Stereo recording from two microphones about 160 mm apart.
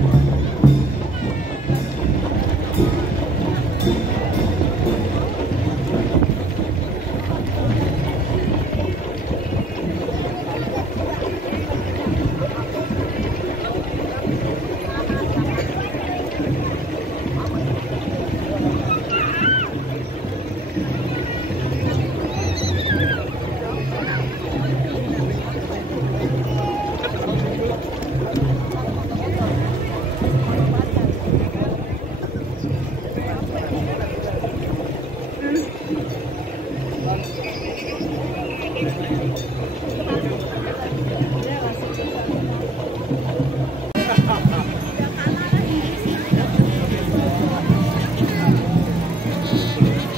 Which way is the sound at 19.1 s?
50° left (ahead or behind).